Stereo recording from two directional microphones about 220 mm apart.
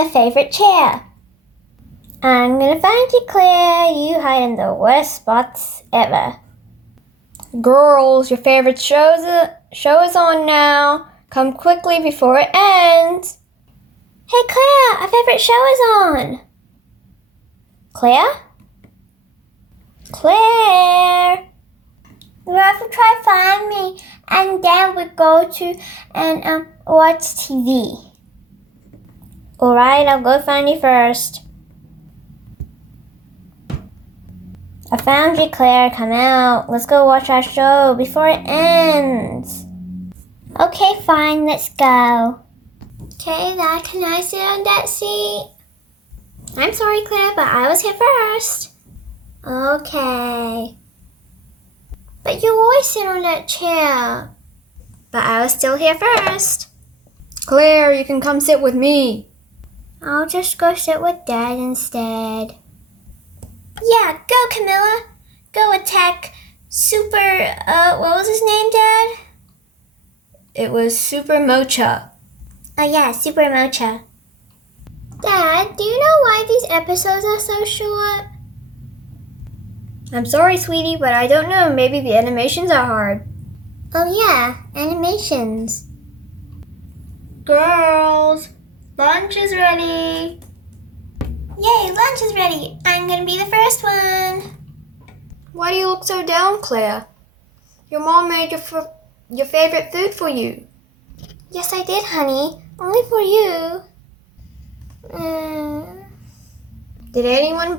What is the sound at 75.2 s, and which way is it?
A child's voice, 20° right (ahead or behind).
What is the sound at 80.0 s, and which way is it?
A woman's voice, 5° right (ahead or behind).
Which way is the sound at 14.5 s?
20° right (ahead or behind).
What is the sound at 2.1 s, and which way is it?
A child's voice, 10° right (ahead or behind).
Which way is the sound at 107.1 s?
15° right (ahead or behind).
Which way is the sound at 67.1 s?
35° right (ahead or behind).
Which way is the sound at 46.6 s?
25° right (ahead or behind).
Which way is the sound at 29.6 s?
15° right (ahead or behind).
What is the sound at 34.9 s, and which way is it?
Child singing, 15° right (ahead or behind).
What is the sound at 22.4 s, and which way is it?
Child singing, 10° right (ahead or behind).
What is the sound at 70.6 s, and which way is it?
A woman's voice, 35° right (ahead or behind).